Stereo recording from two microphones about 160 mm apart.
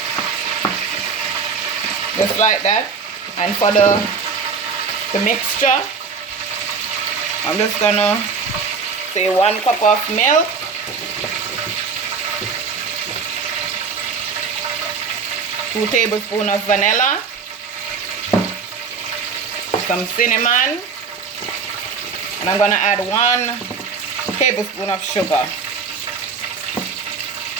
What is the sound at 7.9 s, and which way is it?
Speech, 40° left (ahead or behind).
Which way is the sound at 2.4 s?
50° left (ahead or behind).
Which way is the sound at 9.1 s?
40° left (ahead or behind).